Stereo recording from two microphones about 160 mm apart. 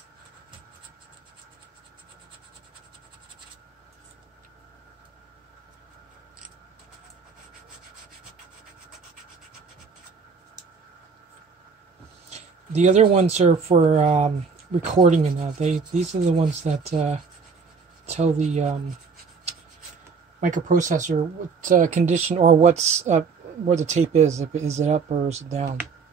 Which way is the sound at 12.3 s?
45° right (ahead or behind).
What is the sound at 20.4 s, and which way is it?
Speech, 55° right (ahead or behind).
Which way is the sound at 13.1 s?
45° right (ahead or behind).